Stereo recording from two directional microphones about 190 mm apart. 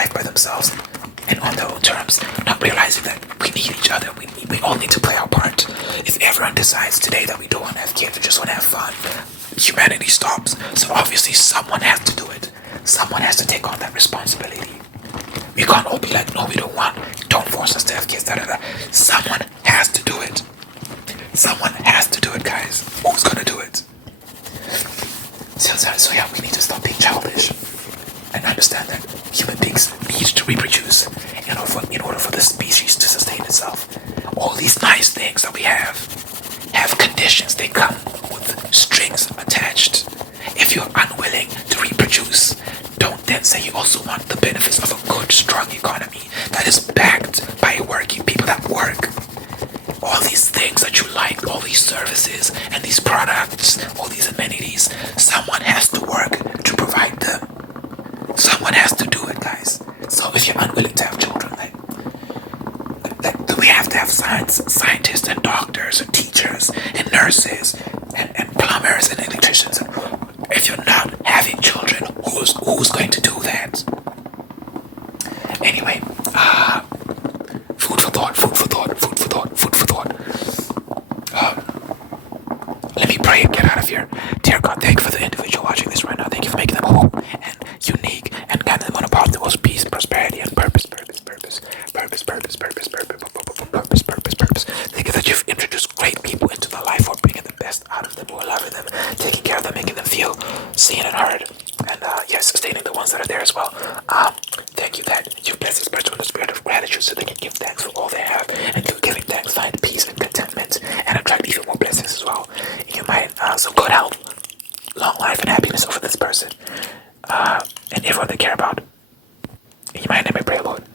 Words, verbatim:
life by themselves and on their own terms, not realizing that we need each other. We, we all need to play our part. If everyone decides today that we don't want to have kids, we just want to have fun, humanity stops. So obviously someone has to do it. Someone has to take on that responsibility. We can't all be like, no, we don't want, don't force us to have kids, da da da. Someone has to do it. Someone has to do it, guys. Who's gonna do it? So, so, so yeah, we need to stop being childish and understand that human beings need to reproduce in order for, in order for the species to sustain itself. All these nice things that we have have conditions. They come with strings attached. If you're unwilling to reproduce, don't then say you also want the benefits of a good, strong economy that is backed by working people that work. All these things that you like, all these services and these products, all these amenities, someone has to work to provide them. Someone has to do it, guys. So if you're unwilling to have children, like, like do we have to have science, scientists and doctors and teachers and nurses and, and plumbers and electricians? And if you're not having children, who's who's going to do that? Anyway, uh, food for thought, food for thought, food for thought, food for thought. Um, let me pray and get out of here. Dear God, thank you for the individual watching this right now. Thank you for making them whole and unique and guiding them on a path towards peace, prosperity, and purpose, purpose, purpose, purpose, purpose, purpose, purpose, purpose, purpose, purpose. Thank you that you've introduced great people into their life who are bringing the best out of them, who are loving them, taking care of them, making them feel seen and heard, and uh, yes, sustaining the ones that are there as well. Um, thank you that you've blessed this person with the spirit of gratitude so they can give thanks for all they have, and through giving thanks find peace and contentment and attract even more blessings as well in your mind. Uh, so good health, long life, and happiness over this person uh, and everyone they care about. In your mind, I may pray, Lord.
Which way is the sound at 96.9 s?
45° left (ahead or behind).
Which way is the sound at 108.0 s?
35° left (ahead or behind).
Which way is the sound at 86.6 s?
45° right (ahead or behind).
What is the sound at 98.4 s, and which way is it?
Dog, 30° right (ahead or behind).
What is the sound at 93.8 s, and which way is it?
Whispering, 30° right (ahead or behind).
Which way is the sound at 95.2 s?
55° right (ahead or behind).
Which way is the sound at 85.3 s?
45° left (ahead or behind).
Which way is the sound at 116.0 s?
20° left (ahead or behind).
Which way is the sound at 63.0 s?
20° left (ahead or behind).